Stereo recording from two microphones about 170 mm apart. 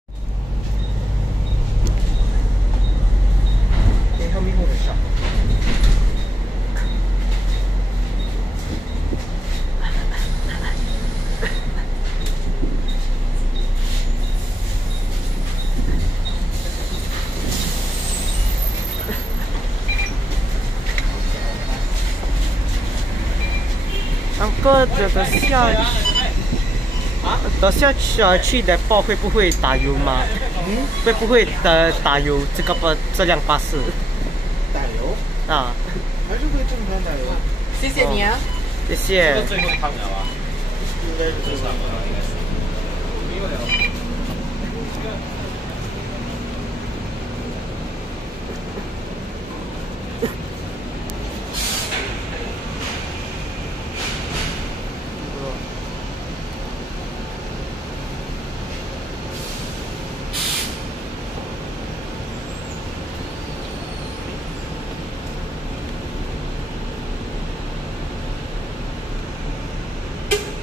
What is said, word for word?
Can you help me hold the shot?哥，等等下，等下去呃去的报会不会打油吗？嗯，会不会的打油这个巴这辆巴士？打油？啊，还是会正常打油。谢谢你啊，谢谢。这个最后汤了啊，应该是正常的，应该是。没有了。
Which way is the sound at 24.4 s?
15° right (ahead or behind).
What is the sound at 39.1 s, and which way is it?
Speech, 5° right (ahead or behind).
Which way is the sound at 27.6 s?
15° right (ahead or behind).